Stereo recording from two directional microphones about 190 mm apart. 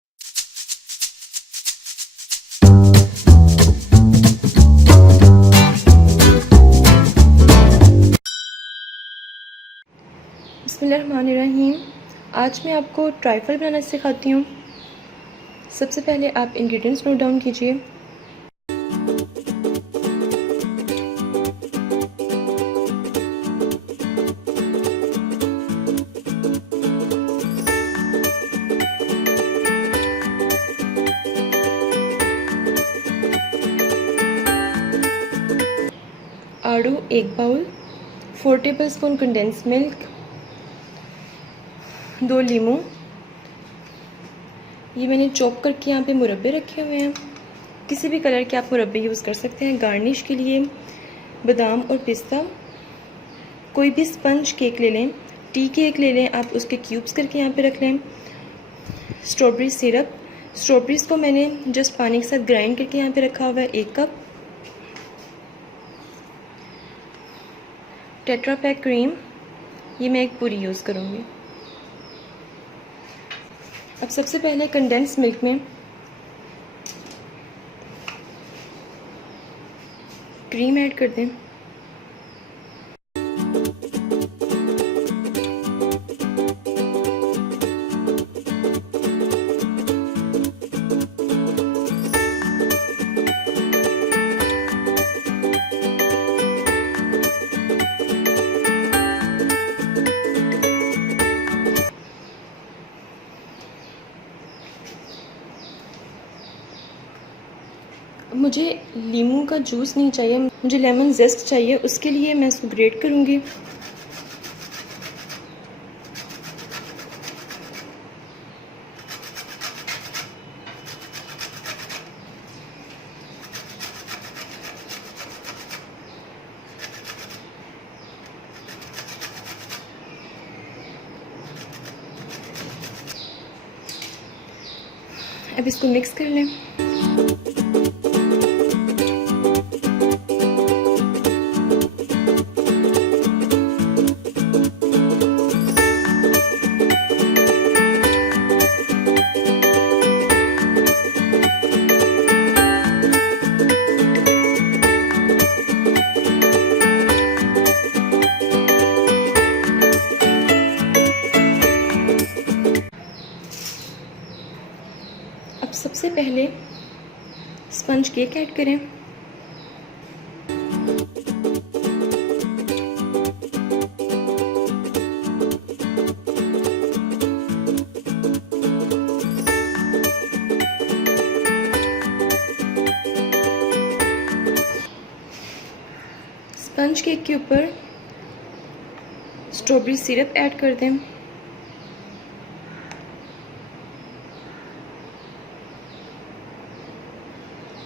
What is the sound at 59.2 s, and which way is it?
A woman's voice, 40° left (ahead or behind).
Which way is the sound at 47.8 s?
15° left (ahead or behind).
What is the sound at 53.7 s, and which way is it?
A woman's voice, 40° left (ahead or behind).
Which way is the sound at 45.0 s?
30° left (ahead or behind).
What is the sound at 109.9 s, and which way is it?
A woman's voice, 20° left (ahead or behind).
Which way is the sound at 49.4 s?
45° left (ahead or behind).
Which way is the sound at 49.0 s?
25° left (ahead or behind).